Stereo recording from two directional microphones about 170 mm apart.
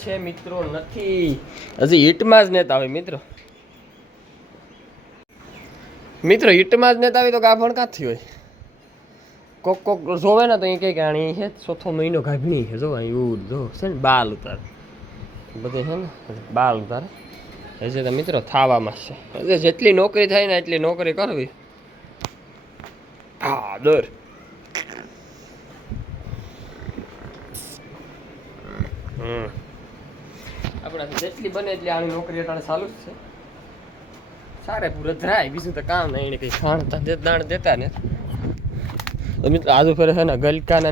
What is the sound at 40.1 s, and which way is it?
Speech, 10° right (ahead or behind).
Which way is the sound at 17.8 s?
35° right (ahead or behind).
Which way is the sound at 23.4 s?
10° right (ahead or behind).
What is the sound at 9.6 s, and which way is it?
Speech, 20° right (ahead or behind).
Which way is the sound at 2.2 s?
10° left (ahead or behind).